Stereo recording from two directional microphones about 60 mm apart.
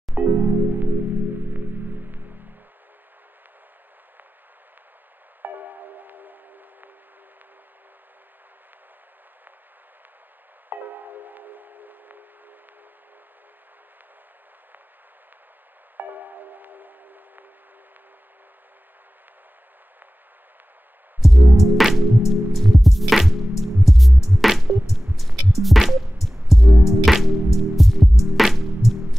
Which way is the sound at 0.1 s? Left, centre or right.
Right.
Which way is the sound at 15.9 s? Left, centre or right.
Right.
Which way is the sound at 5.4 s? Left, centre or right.
Right.